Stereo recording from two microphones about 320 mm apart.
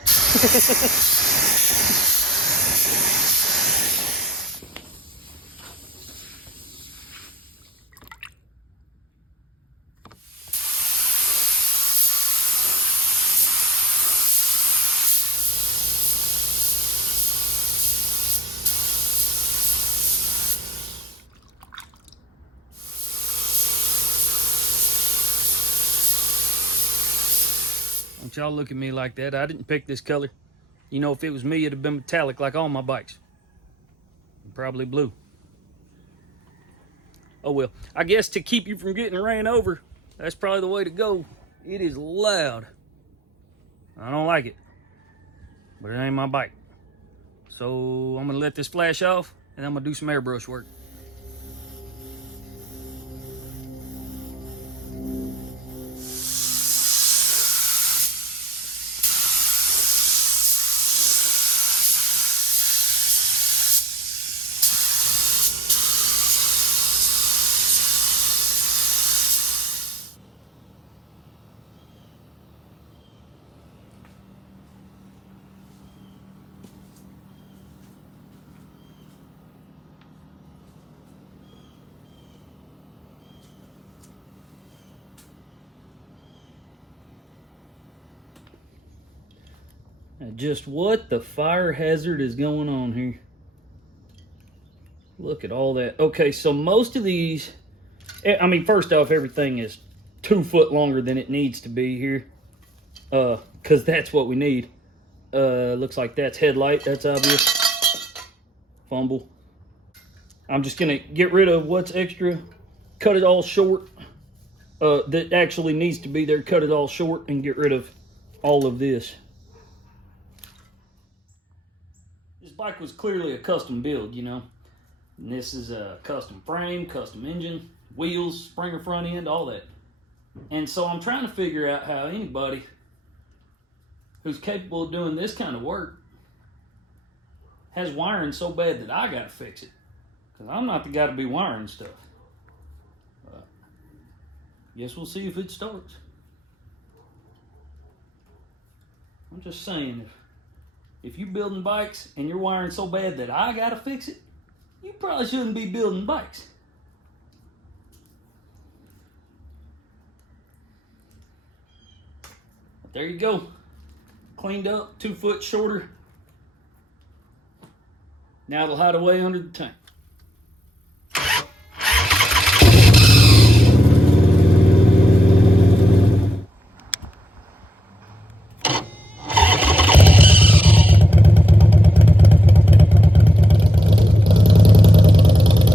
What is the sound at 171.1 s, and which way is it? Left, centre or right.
Engine starting, centre.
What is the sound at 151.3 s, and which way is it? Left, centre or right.
Speech, centre.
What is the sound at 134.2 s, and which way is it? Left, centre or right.
Speech, centre.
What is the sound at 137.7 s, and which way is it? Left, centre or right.
Speech, centre.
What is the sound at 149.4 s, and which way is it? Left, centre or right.
Speech, centre.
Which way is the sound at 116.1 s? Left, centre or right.
Right.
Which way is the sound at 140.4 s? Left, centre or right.
Centre.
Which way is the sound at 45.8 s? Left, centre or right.
Centre.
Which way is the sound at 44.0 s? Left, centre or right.
Centre.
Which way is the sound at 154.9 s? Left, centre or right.
Centre.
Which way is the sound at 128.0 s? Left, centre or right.
Centre.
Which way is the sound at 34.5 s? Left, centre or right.
Centre.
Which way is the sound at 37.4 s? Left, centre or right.
Centre.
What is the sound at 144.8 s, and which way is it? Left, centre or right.
Speech, centre.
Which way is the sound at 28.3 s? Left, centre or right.
Centre.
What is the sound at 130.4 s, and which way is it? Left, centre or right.
Speech, centre.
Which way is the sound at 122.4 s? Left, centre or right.
Centre.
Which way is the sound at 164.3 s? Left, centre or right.
Centre.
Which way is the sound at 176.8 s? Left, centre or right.
Centre.